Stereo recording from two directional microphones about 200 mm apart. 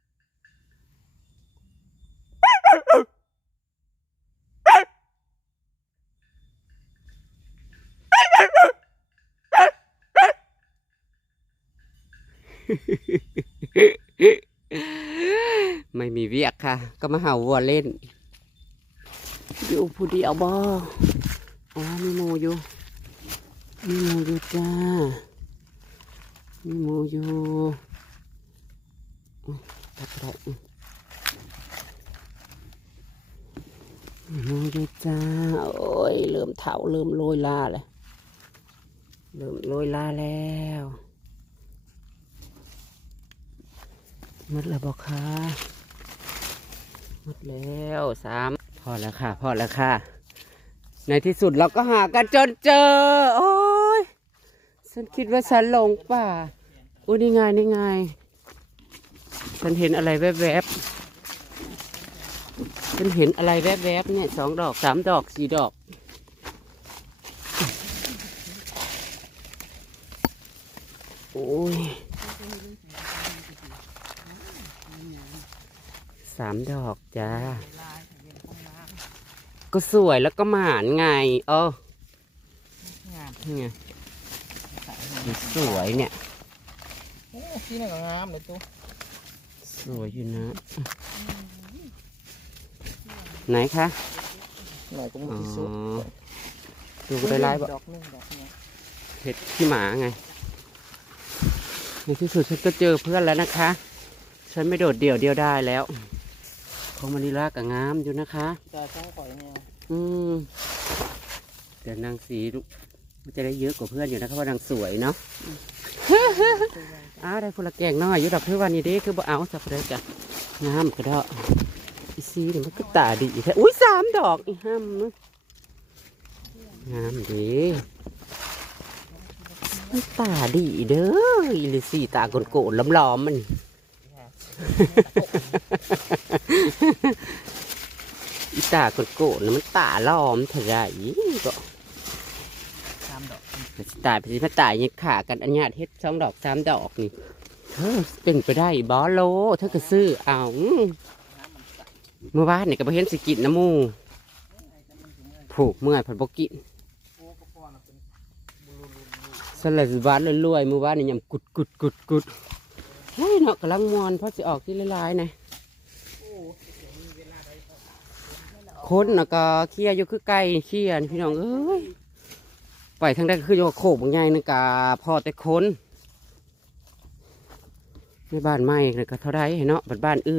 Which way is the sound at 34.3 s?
5° right (ahead or behind).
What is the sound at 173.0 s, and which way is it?
Speech, centre (ahead or behind).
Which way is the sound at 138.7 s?
10° right (ahead or behind).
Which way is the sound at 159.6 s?
15° right (ahead or behind).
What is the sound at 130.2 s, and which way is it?
Speech, 15° right (ahead or behind).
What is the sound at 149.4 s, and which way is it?
Speech, 20° right (ahead or behind).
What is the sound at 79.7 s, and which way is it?
Speech, 10° left (ahead or behind).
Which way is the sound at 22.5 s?
Centre (ahead or behind).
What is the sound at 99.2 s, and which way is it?
Speech, 5° left (ahead or behind).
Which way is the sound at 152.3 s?
5° right (ahead or behind).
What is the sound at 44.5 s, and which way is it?
Speech, 5° right (ahead or behind).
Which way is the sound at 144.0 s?
10° right (ahead or behind).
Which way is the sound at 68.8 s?
40° right (ahead or behind).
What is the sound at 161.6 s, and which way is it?
Speech, centre (ahead or behind).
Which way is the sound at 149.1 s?
5° left (ahead or behind).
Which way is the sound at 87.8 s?
20° left (ahead or behind).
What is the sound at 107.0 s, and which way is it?
Speech, 5° right (ahead or behind).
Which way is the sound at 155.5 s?
15° left (ahead or behind).